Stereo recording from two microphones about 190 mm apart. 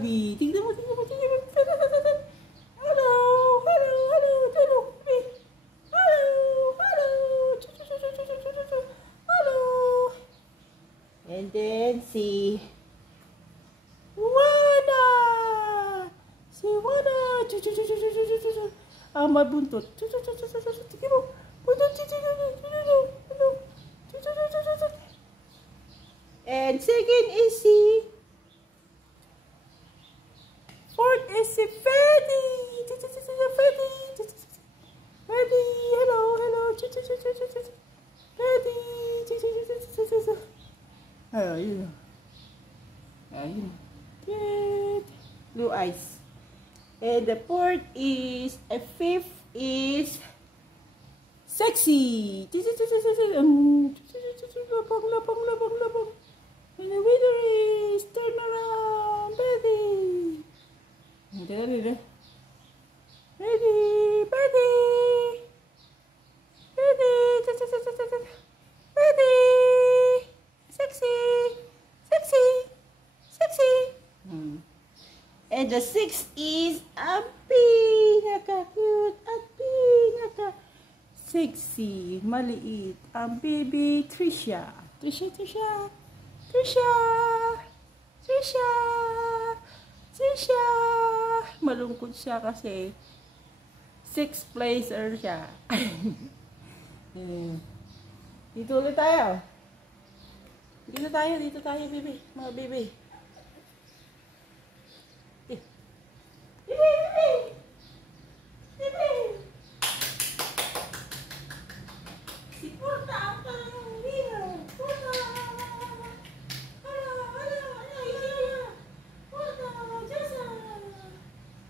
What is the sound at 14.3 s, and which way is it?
Cat, 20° left (ahead or behind).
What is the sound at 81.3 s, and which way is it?
A woman's voice, 5° left (ahead or behind).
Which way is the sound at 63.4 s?
10° left (ahead or behind).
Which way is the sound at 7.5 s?
30° left (ahead or behind).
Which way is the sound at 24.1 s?
15° left (ahead or behind).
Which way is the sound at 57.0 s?
25° left (ahead or behind).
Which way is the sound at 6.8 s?
35° left (ahead or behind).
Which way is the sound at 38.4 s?
15° left (ahead or behind).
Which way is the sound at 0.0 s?
20° left (ahead or behind).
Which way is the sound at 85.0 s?
30° left (ahead or behind).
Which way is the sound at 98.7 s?
20° left (ahead or behind).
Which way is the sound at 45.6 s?
15° left (ahead or behind).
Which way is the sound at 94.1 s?
5° right (ahead or behind).